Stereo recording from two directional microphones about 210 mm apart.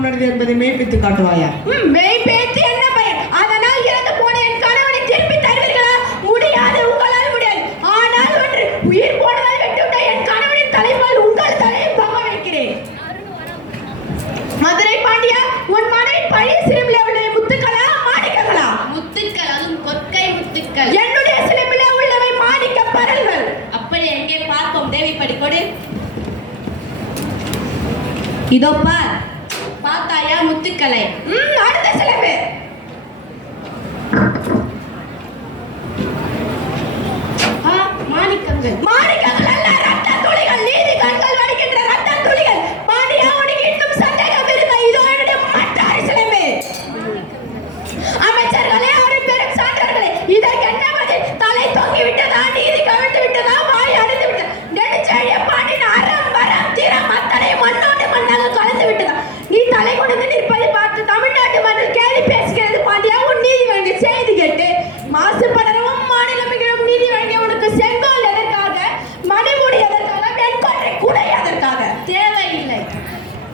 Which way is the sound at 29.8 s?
55° left (ahead or behind).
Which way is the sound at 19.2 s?
60° left (ahead or behind).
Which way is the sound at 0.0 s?
60° left (ahead or behind).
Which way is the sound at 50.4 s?
60° left (ahead or behind).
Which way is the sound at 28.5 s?
60° left (ahead or behind).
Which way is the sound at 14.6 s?
60° left (ahead or behind).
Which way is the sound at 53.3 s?
55° left (ahead or behind).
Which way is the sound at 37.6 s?
55° left (ahead or behind).